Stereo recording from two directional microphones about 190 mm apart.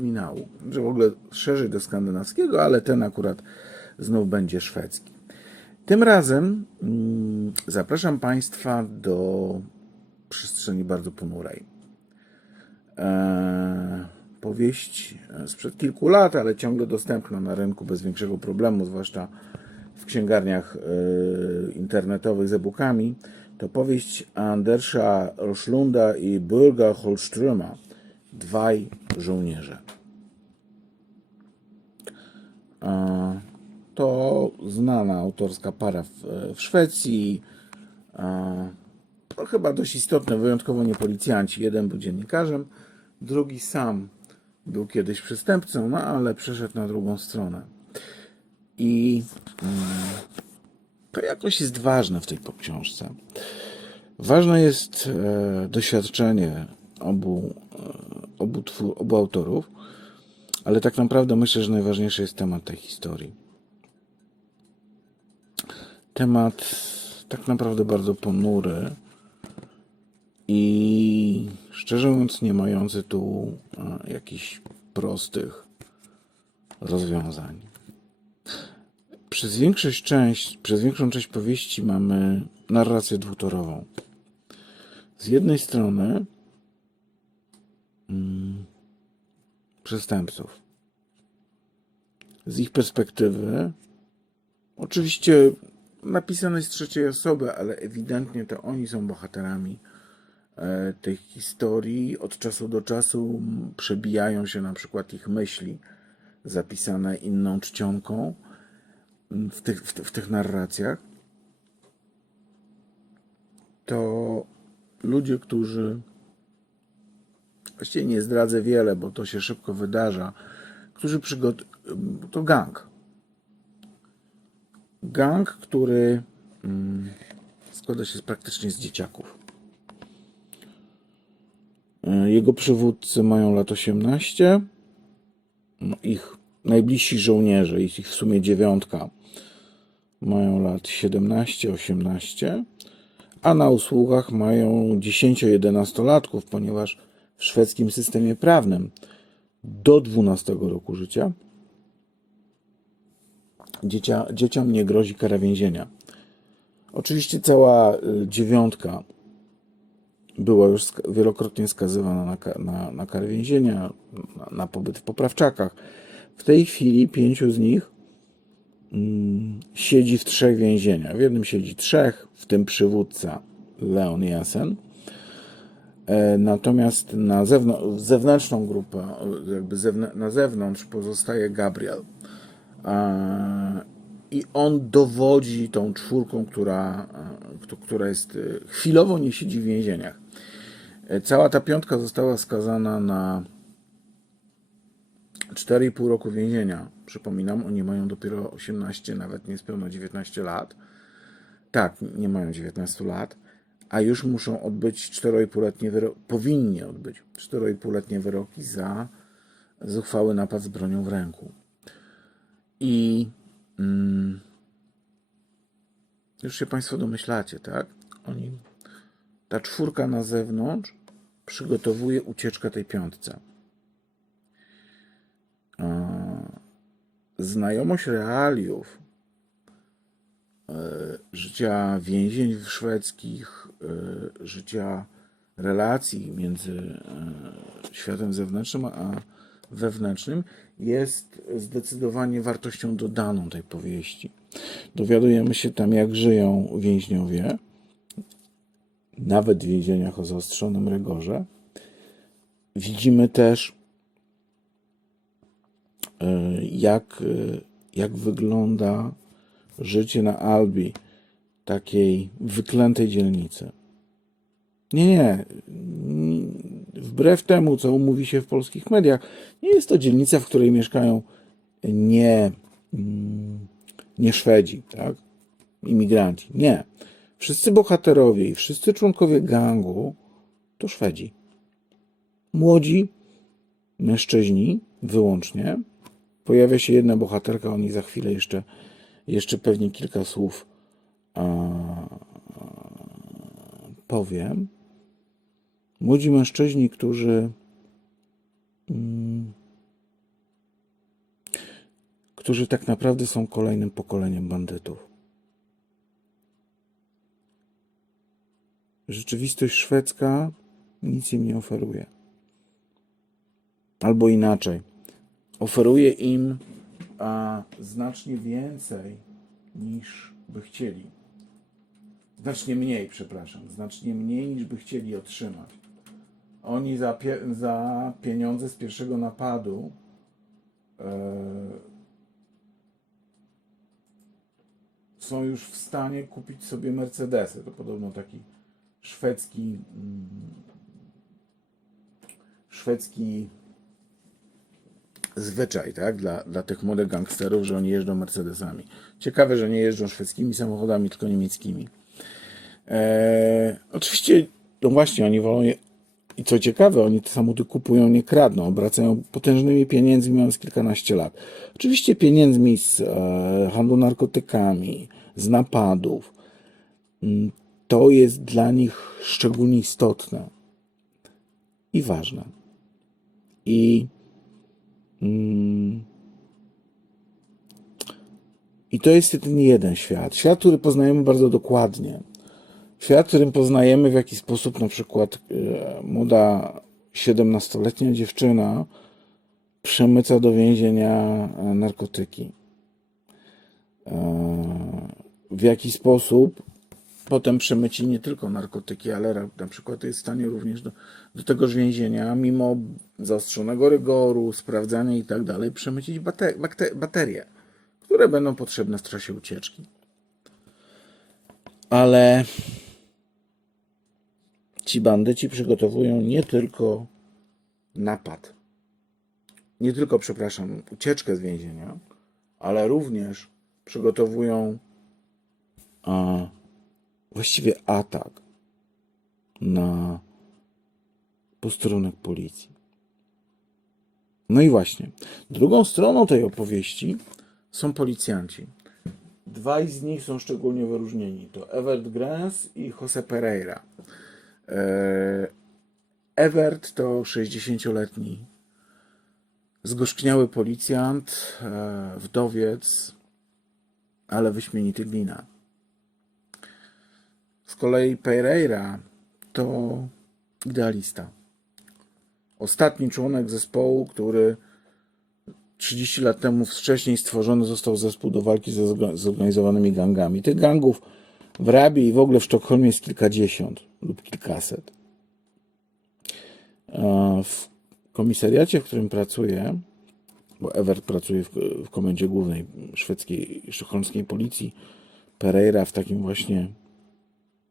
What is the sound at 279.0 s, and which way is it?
Speech, 20° left (ahead or behind).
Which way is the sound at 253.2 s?
10° left (ahead or behind).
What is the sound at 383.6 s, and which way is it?
Speech, 5° right (ahead or behind).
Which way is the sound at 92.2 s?
5° left (ahead or behind).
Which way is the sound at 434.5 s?
10° left (ahead or behind).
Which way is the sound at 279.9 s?
Centre (ahead or behind).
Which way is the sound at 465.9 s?
10° right (ahead or behind).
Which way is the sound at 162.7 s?
10° left (ahead or behind).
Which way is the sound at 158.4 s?
10° left (ahead or behind).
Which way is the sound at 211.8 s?
5° right (ahead or behind).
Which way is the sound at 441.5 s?
10° right (ahead or behind).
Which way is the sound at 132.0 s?
5° right (ahead or behind).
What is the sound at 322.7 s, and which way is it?
Speech, 30° right (ahead or behind).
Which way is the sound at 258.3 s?
10° left (ahead or behind).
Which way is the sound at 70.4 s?
Centre (ahead or behind).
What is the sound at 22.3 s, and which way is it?
Speech, 15° right (ahead or behind).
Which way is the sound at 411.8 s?
Centre (ahead or behind).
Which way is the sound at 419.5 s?
Centre (ahead or behind).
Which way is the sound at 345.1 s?
5° right (ahead or behind).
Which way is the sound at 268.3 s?
10° left (ahead or behind).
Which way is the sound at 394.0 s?
15° left (ahead or behind).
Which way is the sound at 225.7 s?
15° right (ahead or behind).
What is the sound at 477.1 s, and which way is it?
Speech, centre (ahead or behind).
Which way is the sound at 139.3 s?
Centre (ahead or behind).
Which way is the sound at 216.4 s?
Centre (ahead or behind).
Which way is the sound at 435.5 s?
25° left (ahead or behind).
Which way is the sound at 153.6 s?
30° left (ahead or behind).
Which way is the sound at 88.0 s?
Centre (ahead or behind).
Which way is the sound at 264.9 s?
10° left (ahead or behind).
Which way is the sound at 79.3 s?
Centre (ahead or behind).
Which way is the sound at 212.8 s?
5° right (ahead or behind).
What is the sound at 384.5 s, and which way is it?
Speech, 10° left (ahead or behind).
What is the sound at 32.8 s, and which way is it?
Speech, 20° right (ahead or behind).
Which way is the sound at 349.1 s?
5° right (ahead or behind).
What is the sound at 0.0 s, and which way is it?
Speech, 10° right (ahead or behind).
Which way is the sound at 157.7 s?
30° left (ahead or behind).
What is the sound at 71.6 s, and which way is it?
Speech, 5° left (ahead or behind).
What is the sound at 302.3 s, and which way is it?
Speech, 10° left (ahead or behind).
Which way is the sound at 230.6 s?
5° left (ahead or behind).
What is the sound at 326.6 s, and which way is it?
Speech, 25° right (ahead or behind).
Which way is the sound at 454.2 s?
10° left (ahead or behind).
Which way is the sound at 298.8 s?
15° left (ahead or behind).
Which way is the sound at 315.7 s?
Centre (ahead or behind).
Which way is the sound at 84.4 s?
5° left (ahead or behind).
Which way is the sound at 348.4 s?
10° left (ahead or behind).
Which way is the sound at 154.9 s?
5° left (ahead or behind).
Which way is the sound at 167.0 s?
10° left (ahead or behind).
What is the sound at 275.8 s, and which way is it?
Speech, 10° left (ahead or behind).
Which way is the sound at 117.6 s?
10° left (ahead or behind).